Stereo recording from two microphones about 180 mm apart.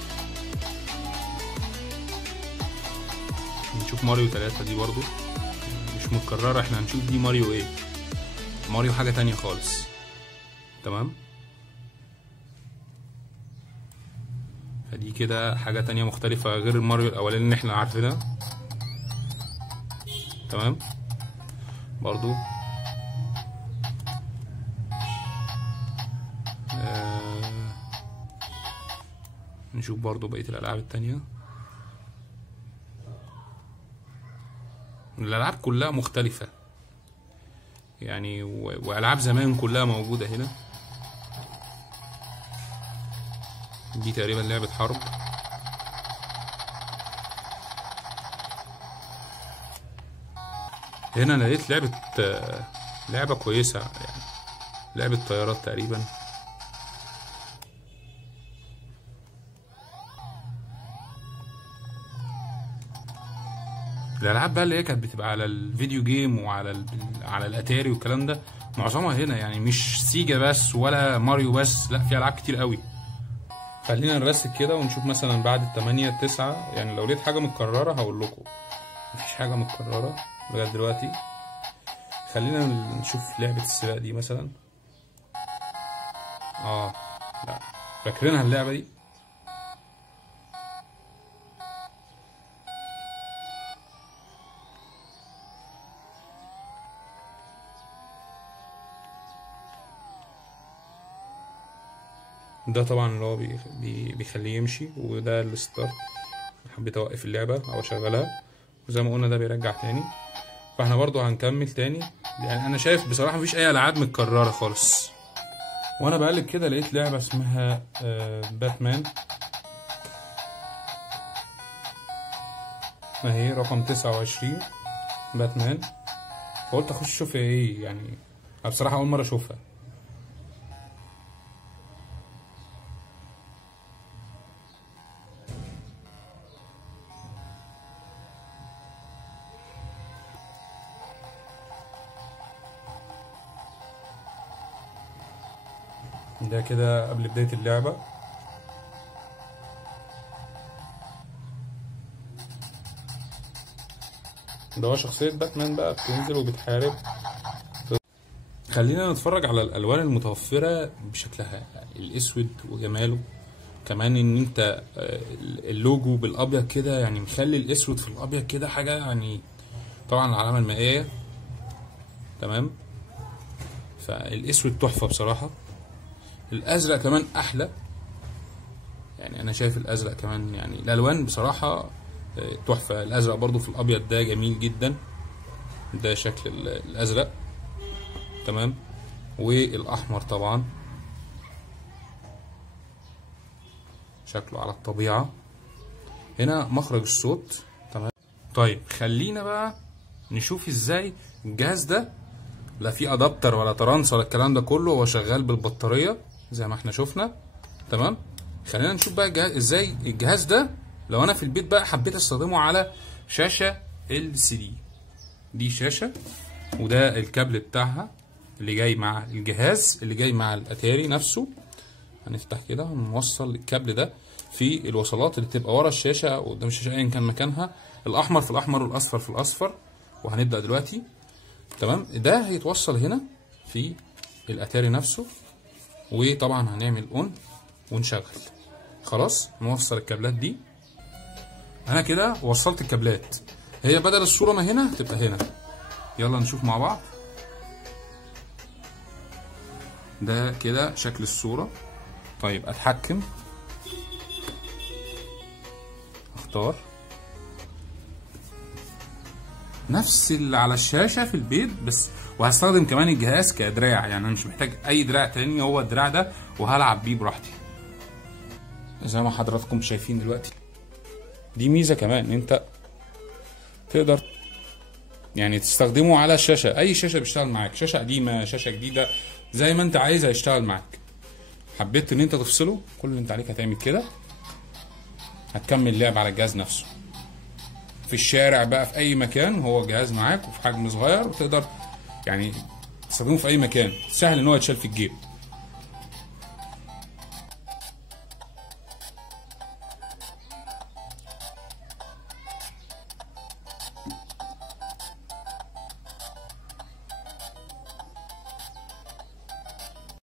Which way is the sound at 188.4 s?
30° left (ahead or behind).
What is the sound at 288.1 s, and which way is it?
Speech, 45° left (ahead or behind).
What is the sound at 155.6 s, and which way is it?
Speech, 10° left (ahead or behind).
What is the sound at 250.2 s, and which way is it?
Speech, 20° left (ahead or behind).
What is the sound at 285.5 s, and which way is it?
Speech, 40° left (ahead or behind).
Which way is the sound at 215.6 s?
10° left (ahead or behind).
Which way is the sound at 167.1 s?
25° left (ahead or behind).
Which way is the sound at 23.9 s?
10° left (ahead or behind).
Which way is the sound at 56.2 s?
5° left (ahead or behind).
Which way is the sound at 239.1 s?
20° left (ahead or behind).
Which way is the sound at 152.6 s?
15° left (ahead or behind).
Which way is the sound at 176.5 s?
25° left (ahead or behind).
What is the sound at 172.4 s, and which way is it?
Speech, 30° left (ahead or behind).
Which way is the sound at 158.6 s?
25° left (ahead or behind).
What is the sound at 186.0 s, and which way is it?
Speech, 30° left (ahead or behind).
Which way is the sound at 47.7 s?
Centre (ahead or behind).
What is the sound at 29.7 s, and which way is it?
Speech, centre (ahead or behind).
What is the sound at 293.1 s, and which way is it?
Speech, 40° left (ahead or behind).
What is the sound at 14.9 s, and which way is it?
A man's voice, 10° left (ahead or behind).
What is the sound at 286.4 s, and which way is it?
Speech, 45° left (ahead or behind).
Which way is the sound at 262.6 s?
15° left (ahead or behind).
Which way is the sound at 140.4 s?
15° left (ahead or behind).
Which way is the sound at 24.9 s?
10° left (ahead or behind).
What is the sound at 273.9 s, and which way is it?
Speech, 50° left (ahead or behind).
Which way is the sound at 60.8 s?
10° left (ahead or behind).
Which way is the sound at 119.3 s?
10° left (ahead or behind).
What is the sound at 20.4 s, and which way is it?
Music, 5° left (ahead or behind).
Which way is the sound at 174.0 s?
30° left (ahead or behind).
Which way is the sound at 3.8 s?
Centre (ahead or behind).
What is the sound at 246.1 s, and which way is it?
Speech, 10° left (ahead or behind).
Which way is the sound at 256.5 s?
15° left (ahead or behind).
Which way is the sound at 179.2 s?
25° left (ahead or behind).